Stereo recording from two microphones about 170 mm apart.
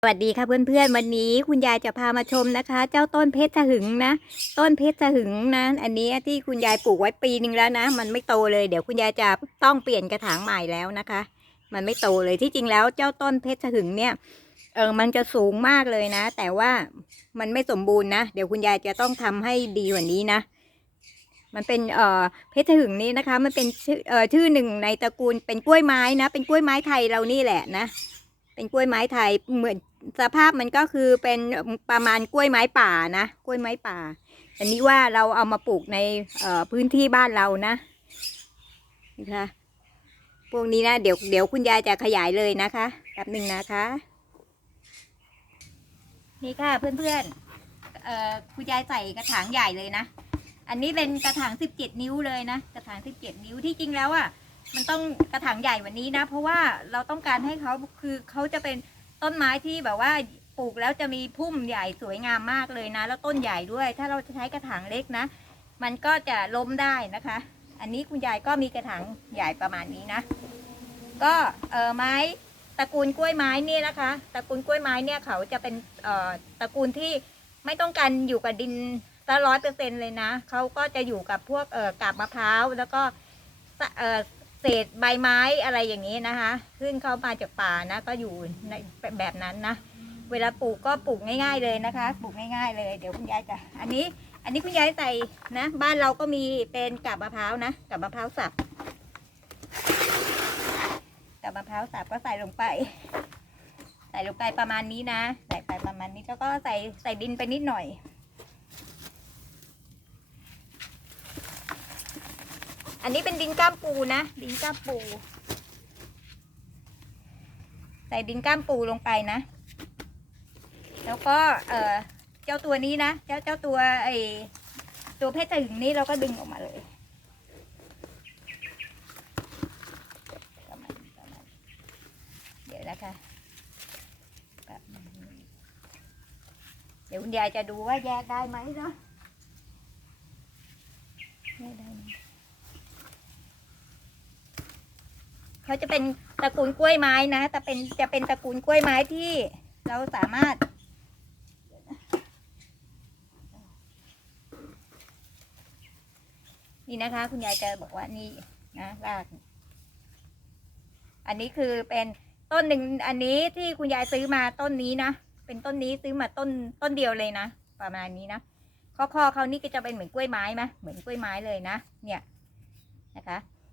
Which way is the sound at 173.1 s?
5° right (ahead or behind).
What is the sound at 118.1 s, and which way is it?
Speech, centre (ahead or behind).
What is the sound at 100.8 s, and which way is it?
A woman's voice, centre (ahead or behind).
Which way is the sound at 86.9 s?
Centre (ahead or behind).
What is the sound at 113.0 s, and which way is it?
A woman's voice, centre (ahead or behind).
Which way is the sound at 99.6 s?
25° right (ahead or behind).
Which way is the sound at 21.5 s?
5° left (ahead or behind).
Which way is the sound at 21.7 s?
5° left (ahead or behind).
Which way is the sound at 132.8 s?
Centre (ahead or behind).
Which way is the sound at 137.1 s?
5° right (ahead or behind).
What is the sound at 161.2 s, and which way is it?
A woman's voice, centre (ahead or behind).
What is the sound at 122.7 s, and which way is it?
A woman's voice, centre (ahead or behind).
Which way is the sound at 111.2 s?
10° right (ahead or behind).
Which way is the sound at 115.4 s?
20° right (ahead or behind).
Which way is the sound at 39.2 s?
5° left (ahead or behind).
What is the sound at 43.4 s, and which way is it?
A woman's voice, 5° left (ahead or behind).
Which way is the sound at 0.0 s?
Centre (ahead or behind).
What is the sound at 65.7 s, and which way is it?
A woman's voice, centre (ahead or behind).